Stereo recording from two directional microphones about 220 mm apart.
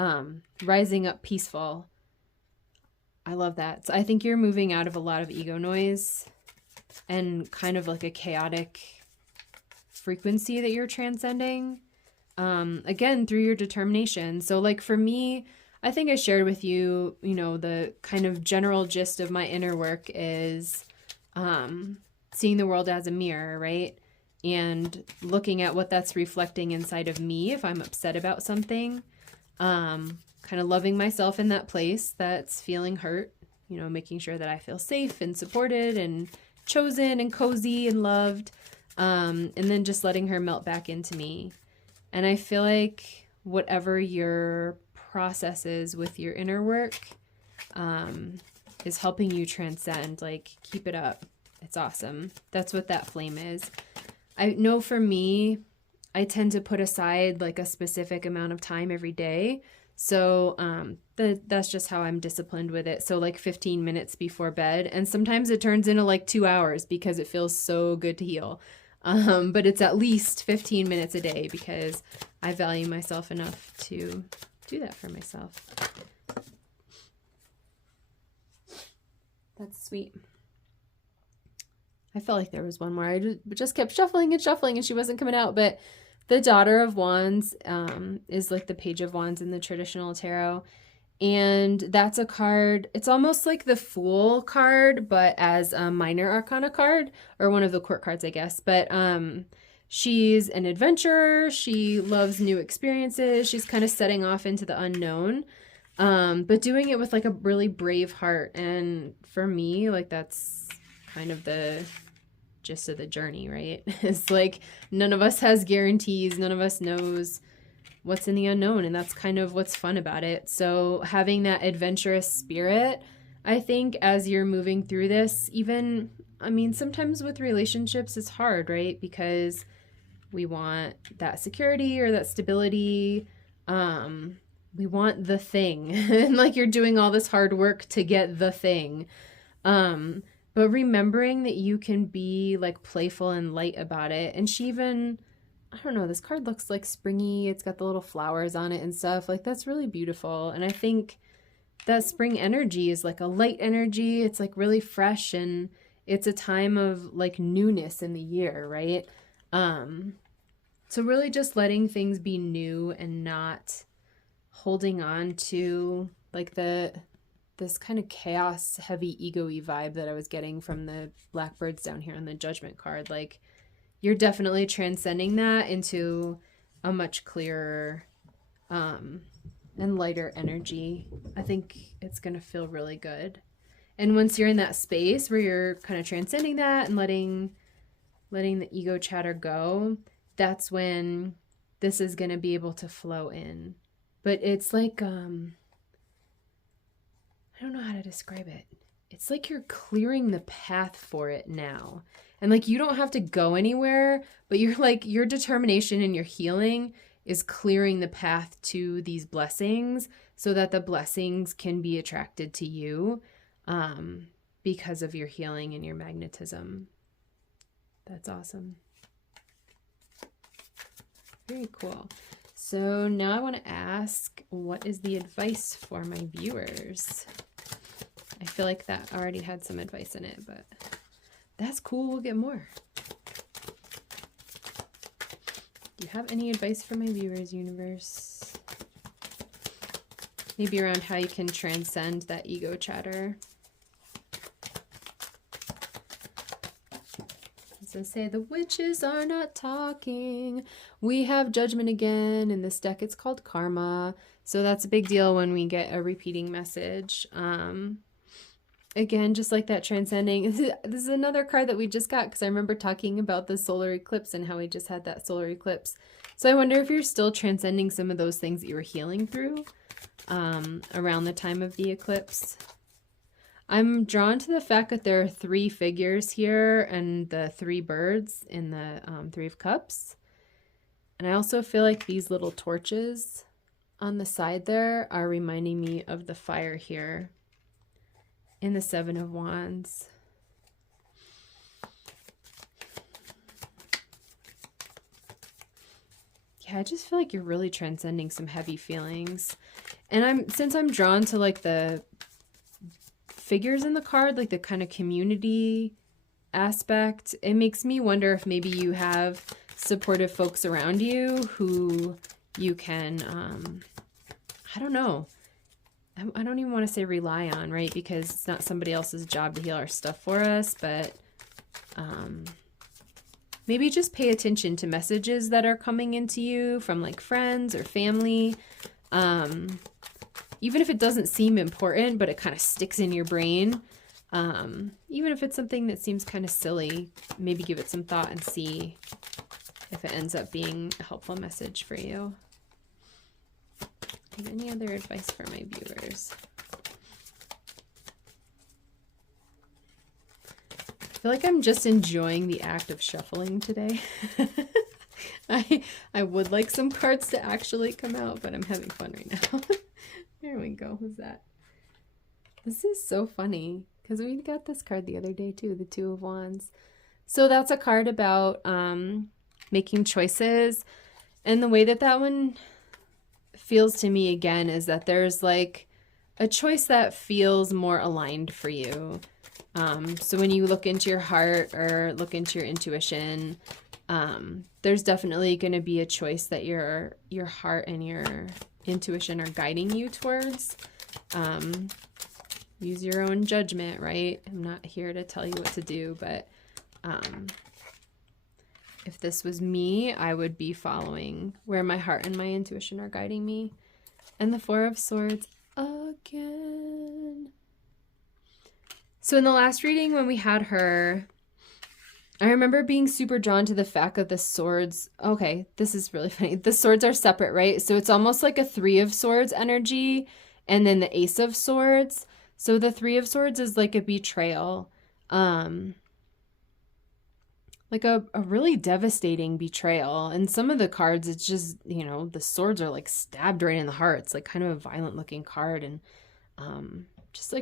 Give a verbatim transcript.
Um, rising up peaceful. I love that. So I think you're moving out of a lot of ego noise and kind of like a chaotic frequency that you're transcending. Um, again, through your determination. So like for me, I think I shared with you, you know, the kind of general gist of my inner work is um, seeing the world as a mirror, right? And looking at what that's reflecting inside of me if I'm upset about something. Um, kind of loving myself in that place that's feeling hurt, you know, making sure that I feel safe and supported and chosen and cozy and loved. Um, and then just letting her melt back into me. And I feel like whatever your process is with your inner work, um, is helping you transcend. Like, keep it up. It's awesome. That's what that flame is. I know for me, I tend to put aside like a specific amount of time every day. So um, the, that's just how I'm disciplined with it. So like fifteen minutes before bed. And sometimes it turns into like two hours because it feels so good to heal. Um, but it's at least fifteen minutes a day because I value myself enough to do that for myself. That's sweet. I felt like there was one more. I just kept shuffling and shuffling and she wasn't coming out. But the Daughter of Wands um, is like the Page of Wands in the traditional tarot. And that's a card, it's almost like the Fool card, but as a minor arcana card, or one of the court cards, I guess. But um, she's an adventurer. She loves new experiences. She's kind of setting off into the unknown, um, but doing it with like a really brave heart. And for me, like that's kind of the gist of the journey, right? It's like none of us has guarantees. None of us knows what's in the unknown. And that's kind of what's fun about it. So having that adventurous spirit, I think as you're moving through this, even, I mean, sometimes with relationships, it's hard, right? Because we want that security or that stability. Um, we want the thing. And like you're doing all this hard work to get the thing. Um, But remembering that you can be like playful and light about it. And she even, I don't know, this card looks like springy. It's got the little flowers on it and stuff. Like that's really beautiful. And I think that spring energy is like a light energy. It's like really fresh and it's a time of like newness in the year, right? Um, so really just letting things be new and not holding on to like the... this kind of chaos, heavy, ego-y vibe that I was getting from the blackbirds down here on the Judgment card. Like, you're definitely transcending that into a much clearer um, and lighter energy. I think it's going to feel really good. And once you're in that space where you're kind of transcending that and letting, letting the ego chatter go, that's when this is going to be able to flow in. But it's like... um. I don't know how to describe it. It's like you're clearing the path for it now. And like, you don't have to go anywhere, but you're like, your determination and your healing is clearing the path to these blessings so that the blessings can be attracted to you um, because of your healing and your magnetism. That's awesome. Very cool. So now I want to ask, what is the advice for my viewers? I feel like that already had some advice in it, but that's cool. We'll get more. Do you have any advice for my viewers, universe? Maybe around how you can transcend that ego chatter. As I say, the witches are not talking. We have Judgment again in this deck. It's called Karma. So that's a big deal when we get a repeating message. Um, again, just like that transcending. This is another card that we just got because I remember talking about the solar eclipse and how we just had that solar eclipse. So I wonder if you're still transcending some of those things that you were healing through um, around the time of the eclipse. I'm drawn to the fact that there are three figures here and the three birds in the um, Three of Cups. And I also feel like these little torches on the side there are reminding me of the fire here in the Seven of Wands. Yeah, I just feel like you're really transcending some heavy feelings. And I'm since I'm drawn to like the figures in the card, like the kind of community aspect, it makes me wonder if maybe you have supportive folks around you who you can, um, I don't know, I, I don't even want to say rely on, right? Because it's not somebody else's job to heal our stuff for us, but um, maybe just pay attention to messages that are coming into you from like friends or family. Um, even if it doesn't seem important, but it kind of sticks in your brain. Um, even if it's something that seems kind of silly, maybe give it some thought and see if it ends up being a helpful message for you. And any other advice for my viewers? I feel like I'm just enjoying the act of shuffling today. I, I would like some cards to actually come out, but I'm having fun right now. There we go. Who's that? This is so funny because we got this card the other day too, the Two of Wands. So that's a card about um, making choices. And the way that that one feels to me again is that there's like a choice that feels more aligned for you. Um, so when you look into your heart or look into your intuition, um, there's definitely going to be a choice that your your heart and your intuition are guiding you towards. Um, use your own judgment, right? I'm not here to tell you what to do, but um, if this was me, I would be following where my heart and my intuition are guiding me. And the Four of Swords again. So in the last reading when we had her, I remember being super drawn to the fact that the swords, okay, this is really funny. The swords are separate, right? So it's almost like a Three of Swords energy and then the Ace of Swords. So the Three of Swords is like a betrayal, um, like a, a really devastating betrayal. And some of the cards, it's just, you know, the swords are like stabbed right in the heart. It's like kind of a violent looking card and um, just like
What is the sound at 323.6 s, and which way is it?
Speech, 35° left (ahead or behind).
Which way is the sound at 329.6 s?
20° left (ahead or behind).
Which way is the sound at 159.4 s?
30° left (ahead or behind).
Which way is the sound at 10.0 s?
30° left (ahead or behind).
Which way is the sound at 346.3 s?
15° left (ahead or behind).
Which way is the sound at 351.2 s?
35° left (ahead or behind).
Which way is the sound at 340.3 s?
30° left (ahead or behind).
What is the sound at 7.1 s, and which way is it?
Speech, 30° left (ahead or behind).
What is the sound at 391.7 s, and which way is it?
Typewriter, 15° left (ahead or behind).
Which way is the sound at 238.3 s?
15° left (ahead or behind).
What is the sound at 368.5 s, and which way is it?
Speech, 25° left (ahead or behind).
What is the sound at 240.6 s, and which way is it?
Speech, 35° left (ahead or behind).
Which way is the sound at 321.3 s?
15° left (ahead or behind).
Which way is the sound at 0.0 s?
20° left (ahead or behind).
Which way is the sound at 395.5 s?
15° left (ahead or behind).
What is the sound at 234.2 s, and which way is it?
Shuffling cards, 20° left (ahead or behind).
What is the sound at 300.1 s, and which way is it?
Speech, 35° left (ahead or behind).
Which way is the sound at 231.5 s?
30° left (ahead or behind).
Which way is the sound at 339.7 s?
20° left (ahead or behind).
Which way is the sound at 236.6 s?
30° left (ahead or behind).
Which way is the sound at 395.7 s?
30° left (ahead or behind).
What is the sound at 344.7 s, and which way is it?
Speech, 30° left (ahead or behind).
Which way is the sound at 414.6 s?
25° left (ahead or behind).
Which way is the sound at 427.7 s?
25° left (ahead or behind).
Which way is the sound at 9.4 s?
15° left (ahead or behind).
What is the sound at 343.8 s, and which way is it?
Shuffling cards, 15° left (ahead or behind).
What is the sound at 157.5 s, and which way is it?
A woman's voice, 20° left (ahead or behind).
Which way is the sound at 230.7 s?
20° left (ahead or behind).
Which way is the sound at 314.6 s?
30° left (ahead or behind).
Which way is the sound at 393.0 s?
30° left (ahead or behind).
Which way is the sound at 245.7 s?
15° left (ahead or behind).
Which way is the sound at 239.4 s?
20° left (ahead or behind).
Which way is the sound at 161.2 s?
40° left (ahead or behind).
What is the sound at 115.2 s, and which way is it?
A woman's voice, 35° left (ahead or behind).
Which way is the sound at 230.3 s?
30° left (ahead or behind).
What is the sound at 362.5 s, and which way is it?
Speech, 25° left (ahead or behind).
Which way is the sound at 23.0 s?
30° left (ahead or behind).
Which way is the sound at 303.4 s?
30° left (ahead or behind).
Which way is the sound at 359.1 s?
30° left (ahead or behind).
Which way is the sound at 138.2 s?
35° left (ahead or behind).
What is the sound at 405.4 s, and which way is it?
Female singing, 30° left (ahead or behind).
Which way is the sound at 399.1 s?
40° left (ahead or behind).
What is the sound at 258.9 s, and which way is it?
A woman's voice, 30° left (ahead or behind).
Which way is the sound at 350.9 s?
15° left (ahead or behind).